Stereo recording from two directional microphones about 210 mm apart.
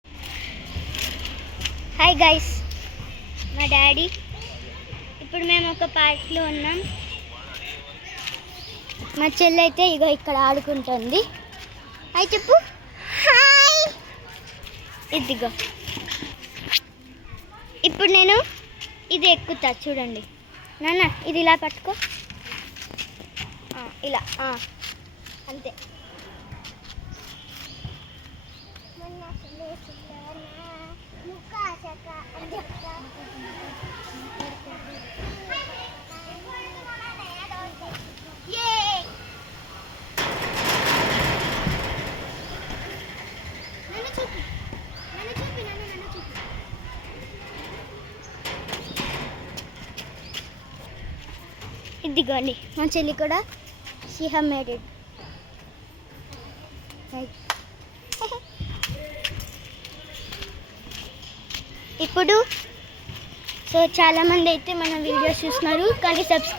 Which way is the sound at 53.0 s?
15° right (ahead or behind).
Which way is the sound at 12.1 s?
40° right (ahead or behind).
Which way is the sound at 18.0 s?
15° left (ahead or behind).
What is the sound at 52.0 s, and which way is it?
Speech, 5° left (ahead or behind).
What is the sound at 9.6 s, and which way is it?
A child's voice, 25° right (ahead or behind).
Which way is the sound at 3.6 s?
25° left (ahead or behind).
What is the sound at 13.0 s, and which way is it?
Baby cry, 5° right (ahead or behind).